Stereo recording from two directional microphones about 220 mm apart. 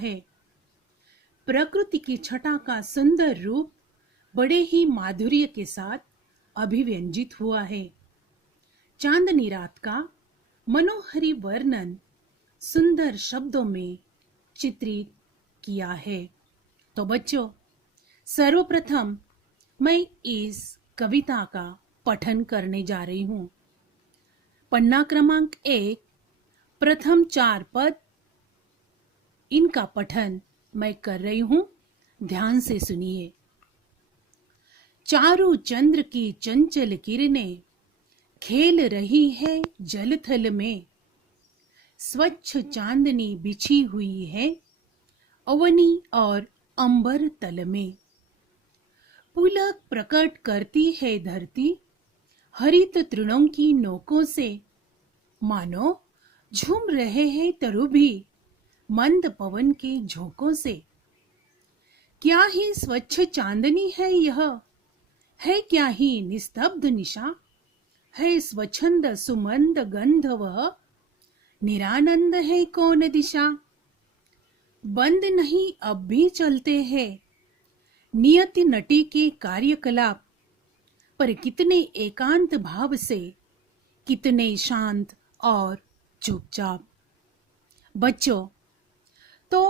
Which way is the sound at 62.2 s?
45° right (ahead or behind).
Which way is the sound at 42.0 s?
45° right (ahead or behind).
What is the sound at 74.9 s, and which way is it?
Speech, 45° right (ahead or behind).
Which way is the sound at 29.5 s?
45° right (ahead or behind).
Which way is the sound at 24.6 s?
45° right (ahead or behind).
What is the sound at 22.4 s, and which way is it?
A woman's voice, 45° right (ahead or behind).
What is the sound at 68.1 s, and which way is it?
Speech, 45° right (ahead or behind).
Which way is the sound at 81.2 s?
45° right (ahead or behind).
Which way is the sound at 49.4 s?
45° right (ahead or behind).